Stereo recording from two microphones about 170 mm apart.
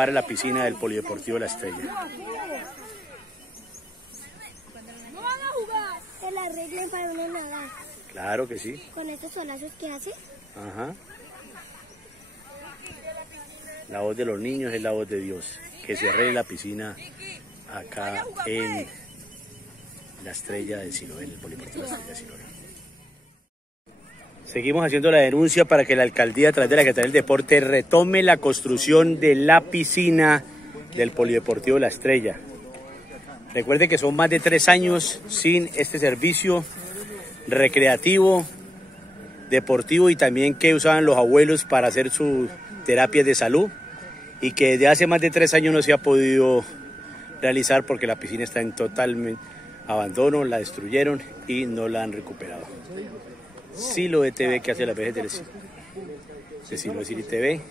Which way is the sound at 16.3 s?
10° left (ahead or behind).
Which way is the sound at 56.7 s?
Centre (ahead or behind).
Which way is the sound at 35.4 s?
15° left (ahead or behind).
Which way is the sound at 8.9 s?
45° right (ahead or behind).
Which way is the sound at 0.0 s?
5° left (ahead or behind).